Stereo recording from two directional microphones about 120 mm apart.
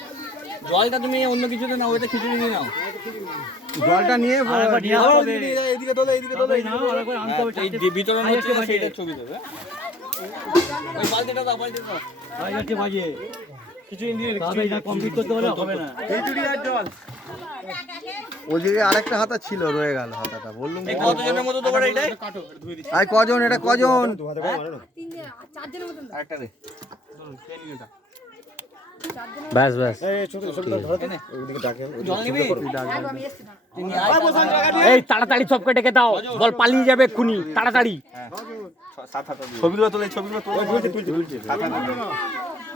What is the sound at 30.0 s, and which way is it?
Speech, 60° left (ahead or behind).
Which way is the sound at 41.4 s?
20° left (ahead or behind).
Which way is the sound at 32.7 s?
10° left (ahead or behind).